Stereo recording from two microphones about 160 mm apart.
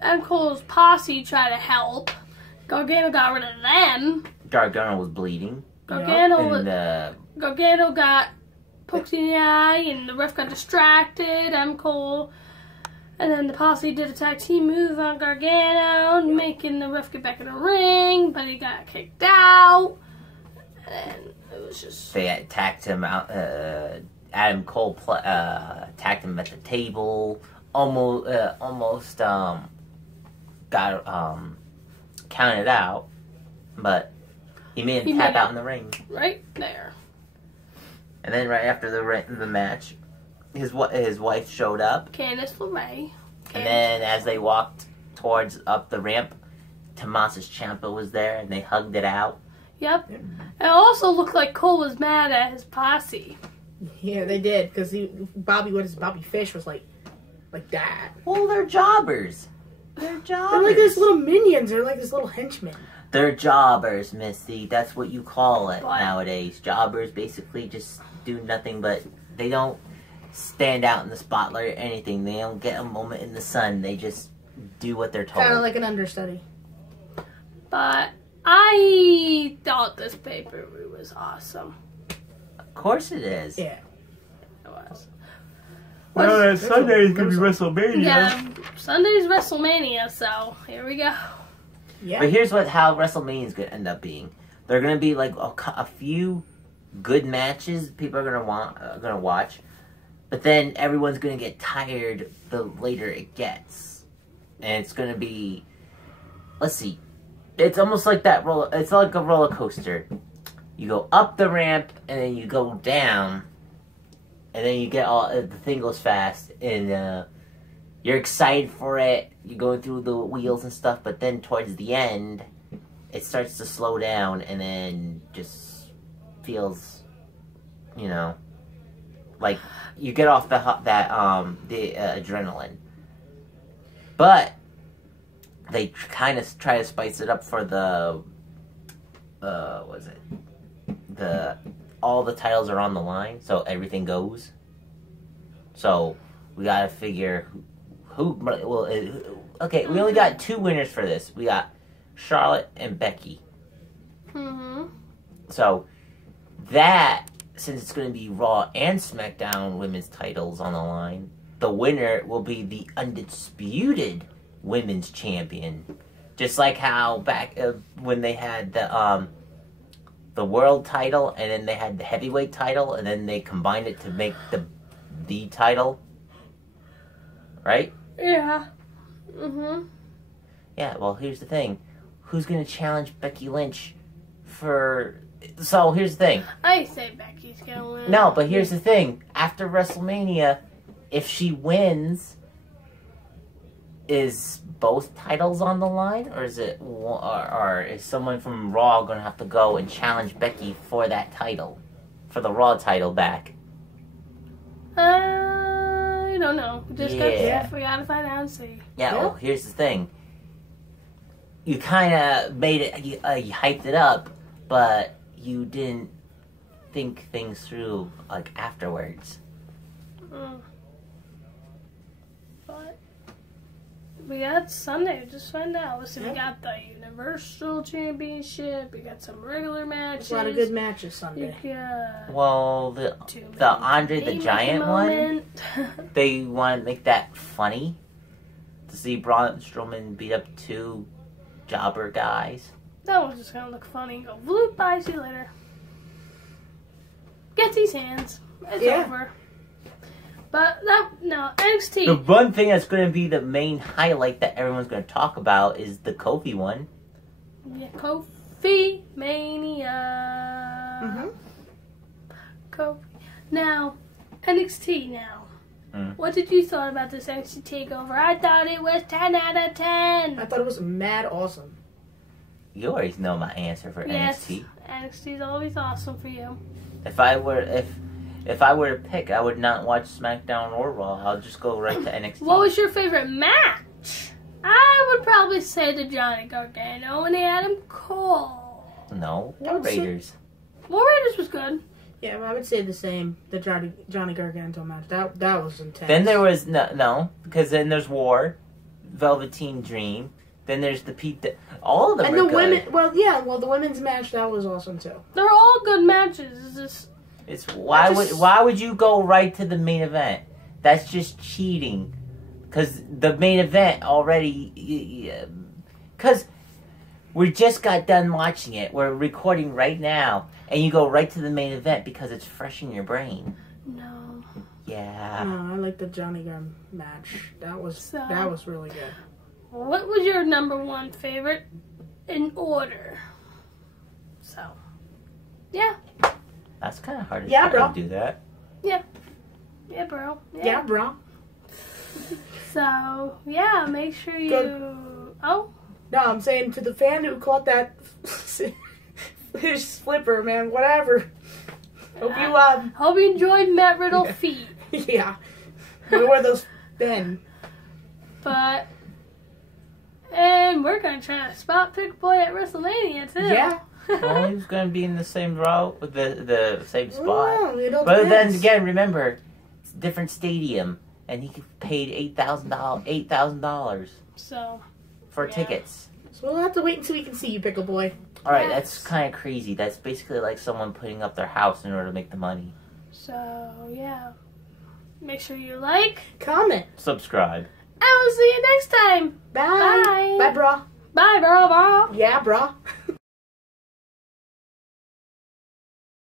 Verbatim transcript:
and Cole's posse tried to help. Gargano got rid of them. Gargano was bleeding. Gargano yep. was, and, uh, Gargano got poked in the eye, and the ref got distracted. M. Cole, and then the posse did a tag team move on Gargano, yep. making the ref get back in the ring, but he got kicked out. And it was just they attacked him out. Uh, Adam Cole uh, attacked him at the table. Almost, uh, almost um, got um, counted out, but he made him he tap made out in the ring. Right there. And then right after the the match, his his wife showed up. Candice LeRae. And then as they walked towards up the ramp, Tommaso Ciampa was there, and they hugged it out. Yep. It also looked like Cole was mad at his posse. Yeah, they did, because Bobby, what is Bobby Fish was like, like that. Well, they're jobbers. They're jobbers. They're like these little minions. They're like these little henchmen. They're jobbers, Missy. That's what you call it what? nowadays. Jobbers basically just do nothing, but they don't stand out in the spotlight or anything. They don't get a moment in the sun. They just do what they're told. Kind of like an understudy. But I thought this pay-per-view was awesome. Of course it is. Yeah. It was. Well, well Sunday's going to be WrestleMania. Yeah, Sunday's WrestleMania, so here we go. Yeah. But here's what how WrestleMania is going to end up being. They're going to be like a, a few good matches people are going to want uh, going to watch. But then everyone's going to get tired the later it gets. And it's going to be, let's see. It's almost like that roller, it's like a roller coaster. You go up the ramp, and then you go down, and then you get all, the thing goes fast, and uh, you're excited for it, you're going through the wheels and stuff, but then towards the end, it starts to slow down, and then just feels, you know, like you get off the, that, um, the uh, adrenaline. But they kind of try to spice it up for the, uh, what was it? The, all the titles are on the line, so everything goes. So, we gotta figure who, who well, uh, okay, we only got two winners for this. We got Charlotte and Becky. Mm-hmm. So, that, since it's gonna be Raw and SmackDown women's titles on the line, the winner will be the undisputed women's champion. Just like how back uh, when they had the um the world title and then they had the heavyweight title and then they combined it to make the the title. Right? Yeah. Mhm. Yeah, well, here's the thing. Who's going to challenge Becky Lynch for So, here's the thing. I say Becky's going to win. No, but here's the thing. After WrestleMania, if she wins, is both titles on the line, or is it, or, or is someone from Raw going to have to go and challenge Becky for that title, for the Raw title back? Uh, I don't know. We just yeah. got we gotta find out and see. Yeah. yeah. Well, here's the thing. You kind of made it, you, uh, you hyped it up, but you didn't think things through, like, afterwards. Mm. But we got Sunday, just find out. So yeah. We got the Universal Championship, we got some regular matches. A lot of good matches Sunday. Yeah. Well, the the Andre the Giant one, they want to make that funny. To see Braun Strowman beat up two jobber guys. That one's just gonna look funny. Go, bloop, bye, see you later. Gets his hands. It's yeah. over. But that, no, N X T. The one thing that's going to be the main highlight that everyone's going to talk about is the Kofi one. Yeah, Kofi Mania. Mm-hmm. Kofi. Now, N X T now. Mm. What did you thought about this N X T TakeOver? I thought it was ten out of ten. I thought it was mad awesome. You always know my answer for yes, N X T. N X T is always awesome for you. If I were, if... If I were to pick, I would not watch SmackDown or Raw. I'll just go right to N X T. What was your favorite match? I would probably say the Johnny Gargano and the Adam Cole. No, War Raiders. War Raiders was good. Yeah, well, I would say the same. The Johnny, Johnny Gargano match. That that was intense. Then there was, no, no because then there's War, Velveteen Dream. Then there's the Pete. All of them and are the good. Women. Well, yeah, well, the women's match, that was awesome, too. They're all good matches. It's just... It's why just, would why would you go right to the main event? That's just cheating, because the main event already. Because we just got done watching it. We're recording right now, and you go right to the main event because it's fresh in your brain. No. Yeah. No, I like the Johnny Gunn match. That was so, that was really good. What was your number one favorite in order? So, yeah. That's kind of hard to yeah, bro. do that. Yeah. Yeah, bro. Yeah, yeah bro. So, yeah, make sure you... Go. Oh? No, I'm saying to the fan who caught that fish flipper, man, whatever. Hope uh, you, um... Hope you enjoyed Matt Riddle yeah. feet. Yeah. Where were those been? But... And we're going to try to spot Pick Boy at WrestleMania, too. Yeah. Well, he's going to be in the same route with the the same spot. Well, but then again, remember, it's a different stadium, and he paid eight thousand dollars. Eight thousand dollars. So. For yeah. tickets. So we'll have to wait until we can see you, Pickle Boy. All right, yes. That's kind of crazy. That's basically like someone putting up their house in order to make the money. So yeah, make sure you like, comment, subscribe, and we'll see you next time. Bye. Bye, Bye bro. Bye, bro, bro. Yeah, bro.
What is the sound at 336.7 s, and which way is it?
Speech, 5° left (ahead or behind).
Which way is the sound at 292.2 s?
25° right (ahead or behind).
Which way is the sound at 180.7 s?
Centre (ahead or behind).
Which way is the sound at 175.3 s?
5° left (ahead or behind).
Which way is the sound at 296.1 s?
Centre (ahead or behind).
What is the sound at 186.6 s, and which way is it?
A woman's voice, 25° left (ahead or behind).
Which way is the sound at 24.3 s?
5° left (ahead or behind).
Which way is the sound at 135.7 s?
5° left (ahead or behind).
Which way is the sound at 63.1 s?
10° left (ahead or behind).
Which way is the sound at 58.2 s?
5° left (ahead or behind).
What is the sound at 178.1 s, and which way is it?
A woman's voice, 25° left (ahead or behind).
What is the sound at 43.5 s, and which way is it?
Speech, 5° left (ahead or behind).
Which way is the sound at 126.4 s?
10° left (ahead or behind).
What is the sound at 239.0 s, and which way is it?
Speech, centre (ahead or behind).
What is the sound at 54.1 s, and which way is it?
Speech, 25° right (ahead or behind).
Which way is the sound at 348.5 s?
20° right (ahead or behind).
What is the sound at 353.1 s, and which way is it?
Speech, 20° left (ahead or behind).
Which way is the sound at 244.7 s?
20° left (ahead or behind).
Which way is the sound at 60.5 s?
25° right (ahead or behind).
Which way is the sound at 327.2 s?
25° right (ahead or behind).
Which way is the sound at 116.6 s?
5° left (ahead or behind).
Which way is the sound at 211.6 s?
Centre (ahead or behind).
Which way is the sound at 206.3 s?
20° left (ahead or behind).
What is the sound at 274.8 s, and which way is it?
A woman's voice, 20° left (ahead or behind).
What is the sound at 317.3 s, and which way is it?
Speech, centre (ahead or behind).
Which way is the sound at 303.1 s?
25° right (ahead or behind).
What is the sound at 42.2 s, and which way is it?
A woman's voice, 25° left (ahead or behind).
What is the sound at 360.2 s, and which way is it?
Speech, 25° left (ahead or behind).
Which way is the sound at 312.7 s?
Centre (ahead or behind).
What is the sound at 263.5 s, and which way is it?
Speech, 25° left (ahead or behind).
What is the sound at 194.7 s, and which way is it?
Speech, centre (ahead or behind).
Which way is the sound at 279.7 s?
5° left (ahead or behind).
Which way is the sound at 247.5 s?
25° left (ahead or behind).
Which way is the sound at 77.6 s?
20° left (ahead or behind).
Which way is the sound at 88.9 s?
20° left (ahead or behind).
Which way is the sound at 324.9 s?
Centre (ahead or behind).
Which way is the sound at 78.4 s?
20° left (ahead or behind).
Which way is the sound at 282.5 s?
20° left (ahead or behind).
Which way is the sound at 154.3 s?
20° left (ahead or behind).